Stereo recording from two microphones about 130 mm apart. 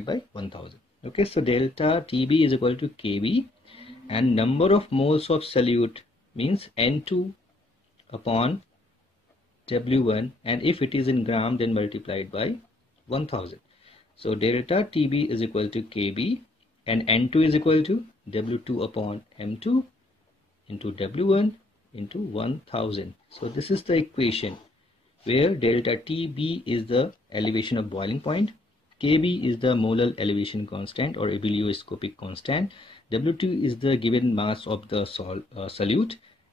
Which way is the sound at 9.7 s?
50° left (ahead or behind).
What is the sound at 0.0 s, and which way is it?
Speech, 35° left (ahead or behind).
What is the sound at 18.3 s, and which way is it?
Speech, 45° left (ahead or behind).